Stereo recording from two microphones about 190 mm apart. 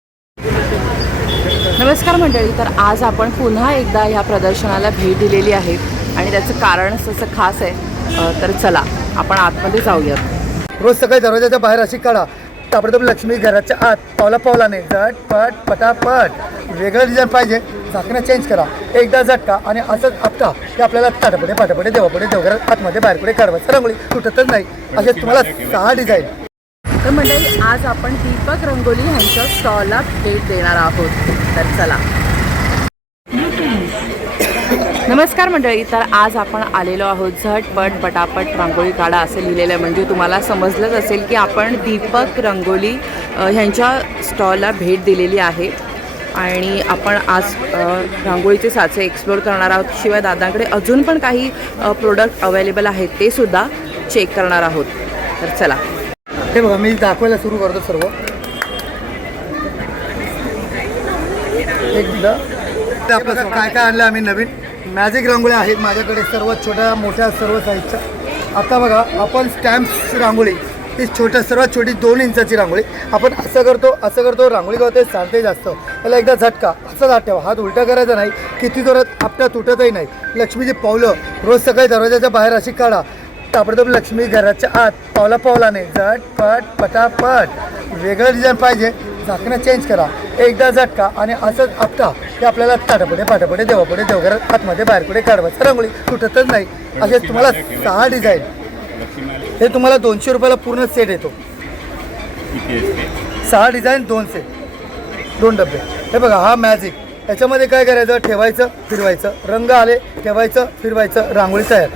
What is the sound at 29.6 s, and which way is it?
Speech, 5° left (ahead or behind).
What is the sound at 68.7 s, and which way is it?
Speech, 10° left (ahead or behind).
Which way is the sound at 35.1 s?
5° right (ahead or behind).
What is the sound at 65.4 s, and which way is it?
Speech, 15° left (ahead or behind).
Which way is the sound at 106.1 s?
5° right (ahead or behind).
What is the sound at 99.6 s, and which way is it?
Speech, 5° left (ahead or behind).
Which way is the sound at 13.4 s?
Centre (ahead or behind).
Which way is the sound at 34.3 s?
35° right (ahead or behind).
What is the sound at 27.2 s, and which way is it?
Speech, 10° left (ahead or behind).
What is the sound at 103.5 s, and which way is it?
Speech, centre (ahead or behind).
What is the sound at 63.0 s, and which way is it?
Speech, 5° left (ahead or behind).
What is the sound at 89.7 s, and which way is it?
Speech, 5° left (ahead or behind).